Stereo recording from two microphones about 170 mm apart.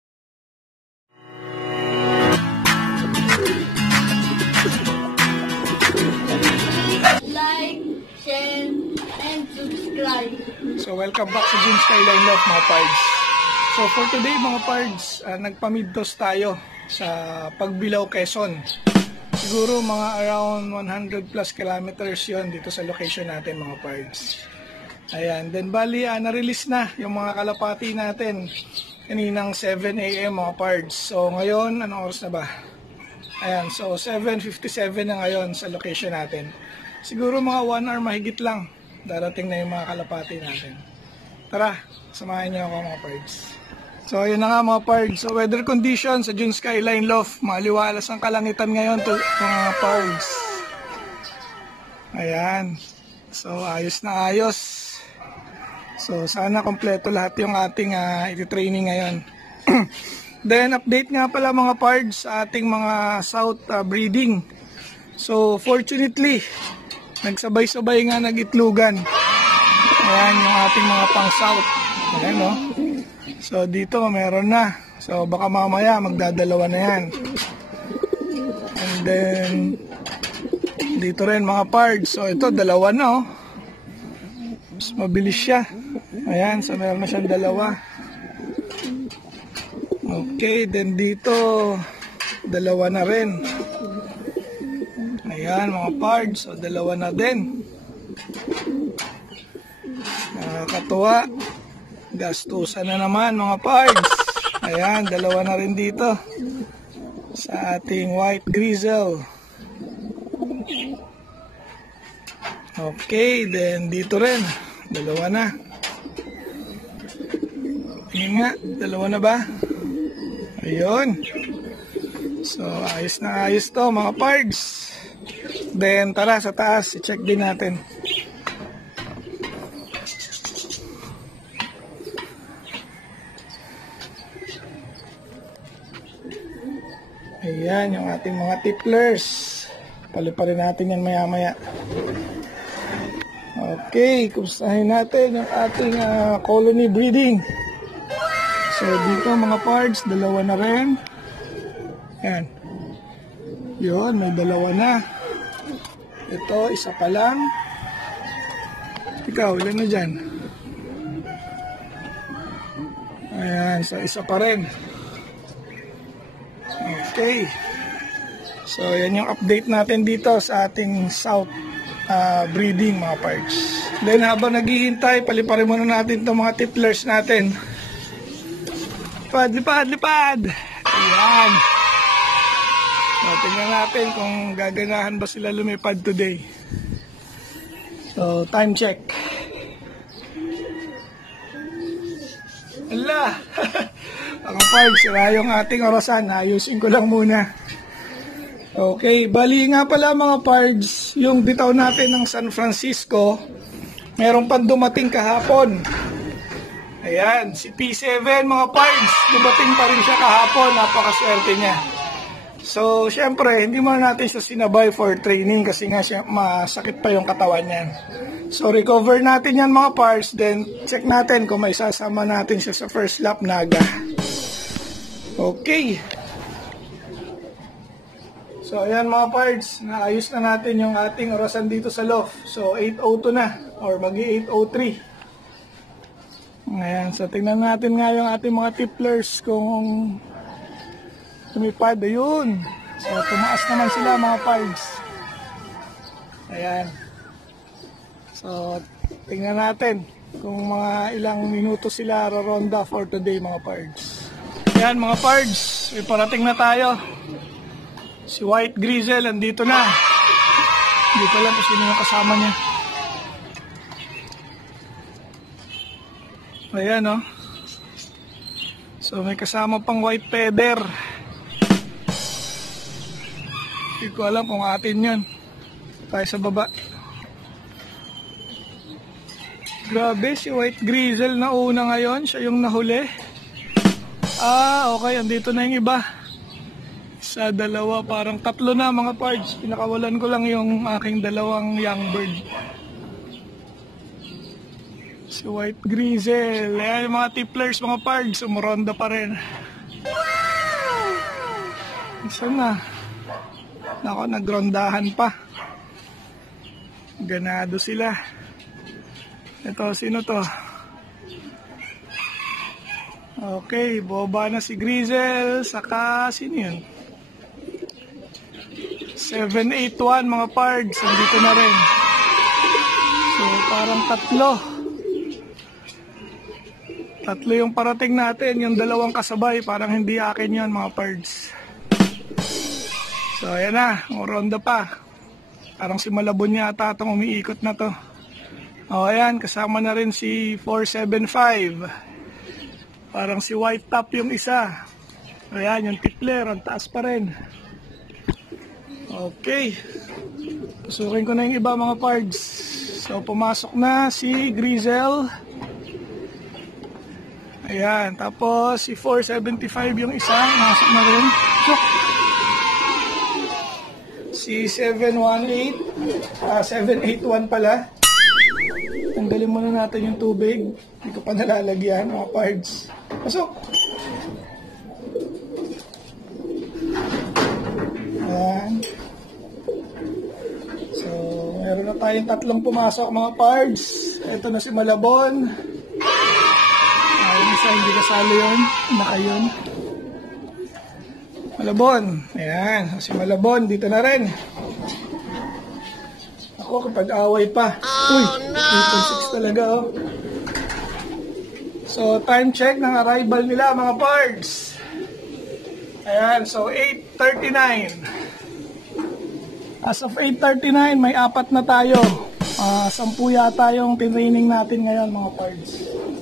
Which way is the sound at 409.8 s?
20° left (ahead or behind).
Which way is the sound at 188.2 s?
30° left (ahead or behind).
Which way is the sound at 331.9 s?
Centre (ahead or behind).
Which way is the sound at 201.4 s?
15° left (ahead or behind).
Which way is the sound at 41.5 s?
Centre (ahead or behind).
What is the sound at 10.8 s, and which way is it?
Chicken, centre (ahead or behind).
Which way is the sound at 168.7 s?
Centre (ahead or behind).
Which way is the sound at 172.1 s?
Centre (ahead or behind).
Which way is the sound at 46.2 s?
5° left (ahead or behind).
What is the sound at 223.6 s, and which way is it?
Speech, centre (ahead or behind).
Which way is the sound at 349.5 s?
15° left (ahead or behind).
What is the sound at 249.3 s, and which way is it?
Speech, 25° left (ahead or behind).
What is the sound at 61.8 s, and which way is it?
Speech, centre (ahead or behind).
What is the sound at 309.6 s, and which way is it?
Speech, 10° left (ahead or behind).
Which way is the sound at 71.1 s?
Centre (ahead or behind).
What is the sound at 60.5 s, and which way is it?
Speech, centre (ahead or behind).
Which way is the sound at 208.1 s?
Centre (ahead or behind).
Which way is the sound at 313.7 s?
20° left (ahead or behind).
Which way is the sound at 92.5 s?
5° left (ahead or behind).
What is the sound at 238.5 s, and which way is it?
Speech, 25° left (ahead or behind).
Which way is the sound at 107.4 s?
10° right (ahead or behind).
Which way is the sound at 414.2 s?
25° left (ahead or behind).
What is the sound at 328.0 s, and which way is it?
A man's voice, 15° left (ahead or behind).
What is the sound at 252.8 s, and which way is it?
Speech, 15° left (ahead or behind).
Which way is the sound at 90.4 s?
35° left (ahead or behind).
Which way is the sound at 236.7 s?
Centre (ahead or behind).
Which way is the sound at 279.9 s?
Centre (ahead or behind).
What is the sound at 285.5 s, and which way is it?
Speech, 20° left (ahead or behind).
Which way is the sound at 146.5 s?
30° left (ahead or behind).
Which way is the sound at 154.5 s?
50° left (ahead or behind).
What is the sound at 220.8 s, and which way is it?
Speech, 20° left (ahead or behind).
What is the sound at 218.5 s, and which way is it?
Speech, 30° left (ahead or behind).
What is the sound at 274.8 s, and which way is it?
Speech, 20° left (ahead or behind).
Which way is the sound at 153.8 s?
20° left (ahead or behind).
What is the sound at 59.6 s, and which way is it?
Throat clearing, 15° left (ahead or behind).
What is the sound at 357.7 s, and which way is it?
Speech, 10° left (ahead or behind).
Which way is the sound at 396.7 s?
30° left (ahead or behind).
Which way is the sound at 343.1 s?
15° left (ahead or behind).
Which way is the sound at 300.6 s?
Centre (ahead or behind).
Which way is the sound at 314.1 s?
Centre (ahead or behind).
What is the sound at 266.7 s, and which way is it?
Speech, 10° left (ahead or behind).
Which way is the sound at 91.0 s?
20° left (ahead or behind).